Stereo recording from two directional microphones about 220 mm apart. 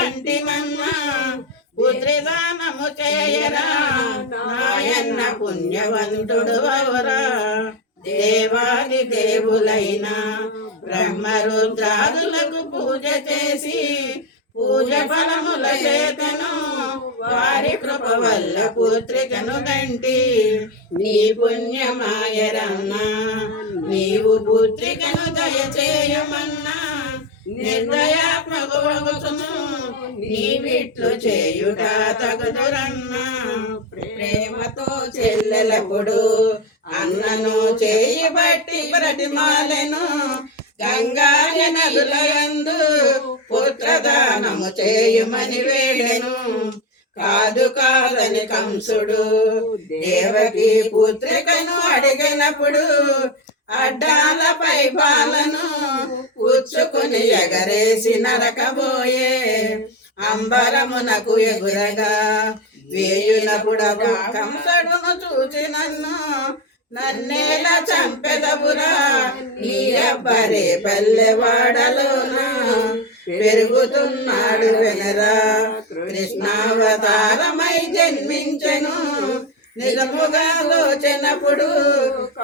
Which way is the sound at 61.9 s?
50° left (ahead or behind).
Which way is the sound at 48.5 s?
45° left (ahead or behind).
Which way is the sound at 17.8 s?
60° left (ahead or behind).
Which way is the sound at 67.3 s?
50° left (ahead or behind).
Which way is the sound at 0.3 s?
60° left (ahead or behind).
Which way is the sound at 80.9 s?
50° left (ahead or behind).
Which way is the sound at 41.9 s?
45° left (ahead or behind).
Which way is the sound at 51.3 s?
50° left (ahead or behind).